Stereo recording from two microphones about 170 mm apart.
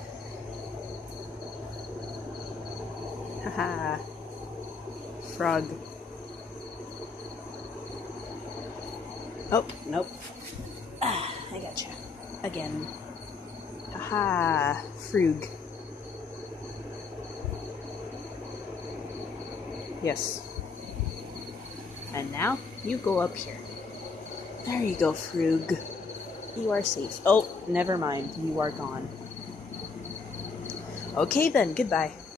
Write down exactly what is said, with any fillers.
Haha. Frog. Oh, nope. Ah, I gotcha. Again. Haha. Frog. Yes. And now, you go up here. There you go, Frog. You are safe. Oh, never mind. You are gone. Okay then, goodbye.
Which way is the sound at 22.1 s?
15° left (ahead or behind).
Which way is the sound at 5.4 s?
Centre (ahead or behind).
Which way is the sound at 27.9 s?
20° right (ahead or behind).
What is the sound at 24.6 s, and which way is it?
Speech, 15° left (ahead or behind).